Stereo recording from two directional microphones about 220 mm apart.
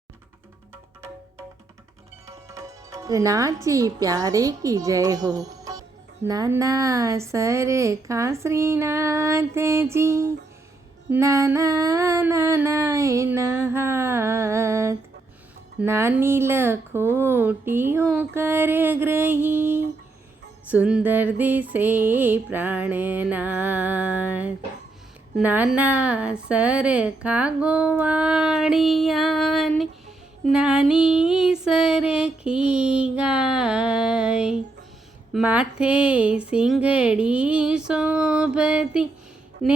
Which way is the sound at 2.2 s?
15° right (ahead or behind).